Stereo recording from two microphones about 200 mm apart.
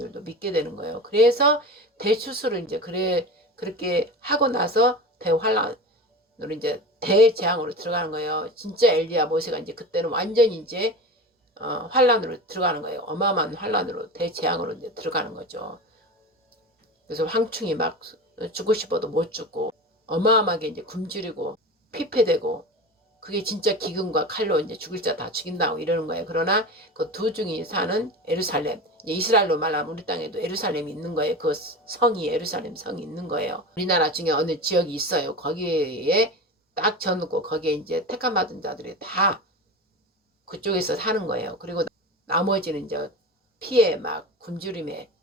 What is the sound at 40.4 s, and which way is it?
A woman's voice, 50° right (ahead or behind).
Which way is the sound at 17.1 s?
50° right (ahead or behind).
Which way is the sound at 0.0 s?
50° right (ahead or behind).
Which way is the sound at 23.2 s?
50° right (ahead or behind).